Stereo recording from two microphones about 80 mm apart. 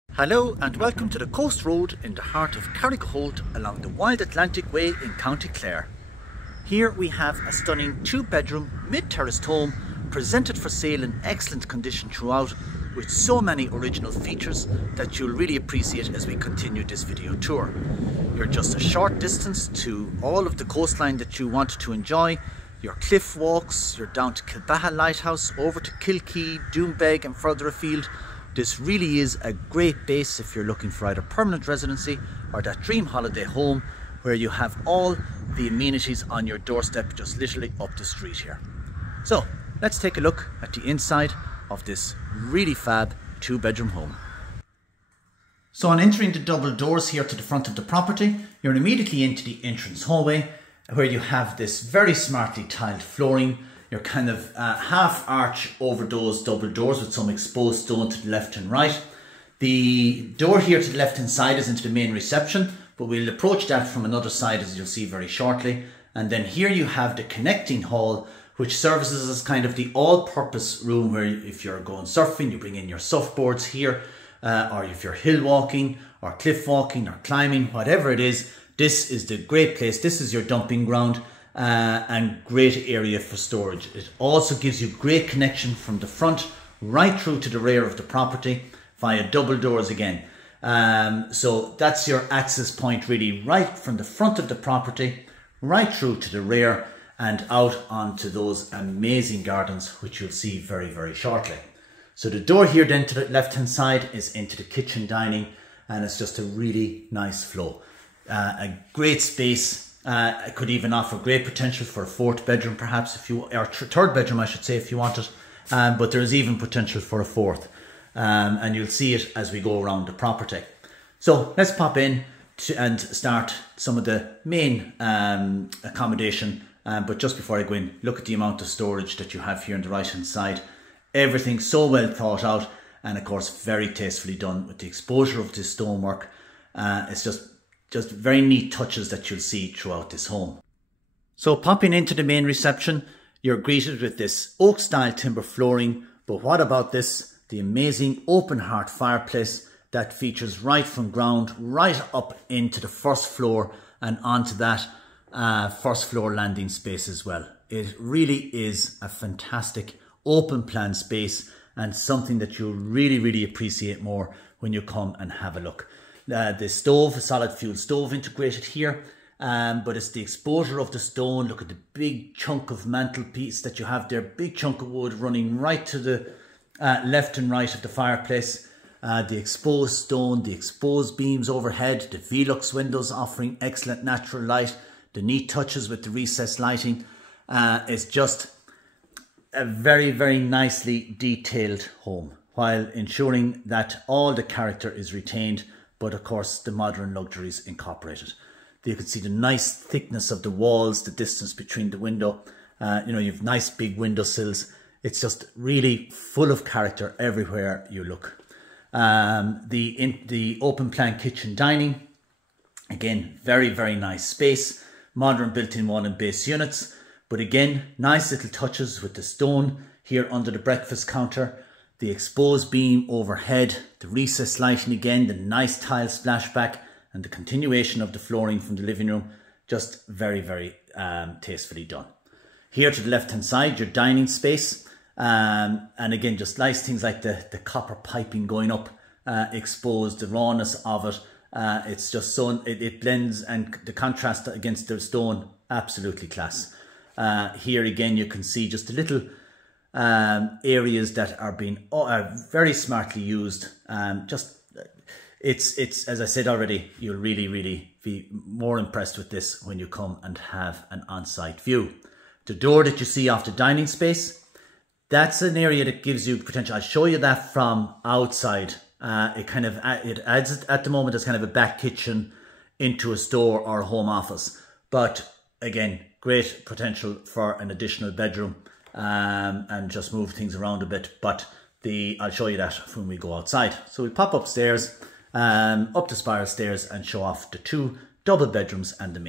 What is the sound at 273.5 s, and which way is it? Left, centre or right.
Speech, right.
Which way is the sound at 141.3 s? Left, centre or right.
Centre.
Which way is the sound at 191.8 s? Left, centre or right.
Right.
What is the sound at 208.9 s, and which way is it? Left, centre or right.
Speech, right.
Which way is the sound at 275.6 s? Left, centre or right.
Right.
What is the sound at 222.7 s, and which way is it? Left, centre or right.
Speech, right.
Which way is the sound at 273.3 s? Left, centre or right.
Right.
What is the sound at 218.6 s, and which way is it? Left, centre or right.
Speech, right.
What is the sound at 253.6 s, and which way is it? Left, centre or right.
Speech, right.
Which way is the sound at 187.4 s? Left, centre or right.
Right.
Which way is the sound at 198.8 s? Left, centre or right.
Right.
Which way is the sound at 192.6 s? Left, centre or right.
Right.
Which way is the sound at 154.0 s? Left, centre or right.
Centre.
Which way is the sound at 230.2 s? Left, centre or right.
Right.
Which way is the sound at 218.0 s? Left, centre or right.
Centre.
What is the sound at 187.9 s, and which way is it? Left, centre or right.
Speech, right.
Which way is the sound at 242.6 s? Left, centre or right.
Right.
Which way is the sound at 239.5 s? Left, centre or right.
Right.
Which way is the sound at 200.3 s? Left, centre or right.
Right.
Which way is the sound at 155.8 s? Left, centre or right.
Centre.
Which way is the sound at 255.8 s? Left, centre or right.
Right.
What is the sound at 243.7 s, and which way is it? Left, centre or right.
Speech, right.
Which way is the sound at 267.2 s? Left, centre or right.
Right.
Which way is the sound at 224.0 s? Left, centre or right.
Right.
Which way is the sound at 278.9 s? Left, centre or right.
Right.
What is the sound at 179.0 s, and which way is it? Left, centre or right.
Speech, right.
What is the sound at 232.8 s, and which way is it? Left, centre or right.
Speech, right.